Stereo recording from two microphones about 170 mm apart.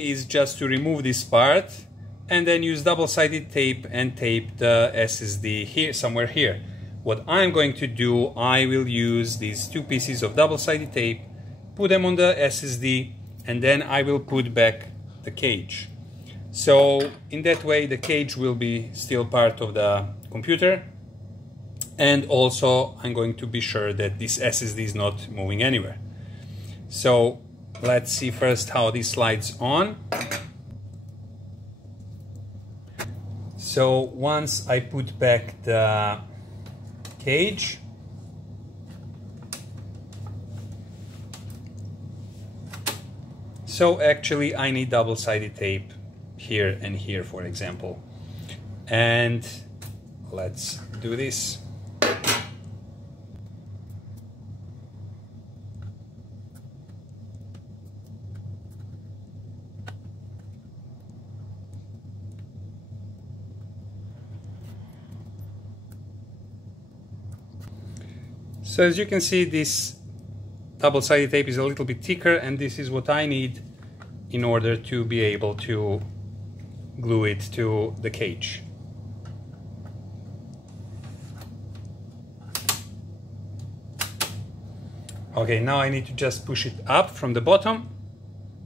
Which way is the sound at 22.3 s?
5° left (ahead or behind).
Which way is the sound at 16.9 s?
5° left (ahead or behind).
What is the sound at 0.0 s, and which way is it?
A man's voice, 5° left (ahead or behind).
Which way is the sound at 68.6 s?
5° right (ahead or behind).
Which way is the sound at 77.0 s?
Centre (ahead or behind).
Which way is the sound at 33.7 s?
10° right (ahead or behind).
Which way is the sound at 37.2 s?
15° right (ahead or behind).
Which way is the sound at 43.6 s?
Centre (ahead or behind).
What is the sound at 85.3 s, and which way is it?
Speech, centre (ahead or behind).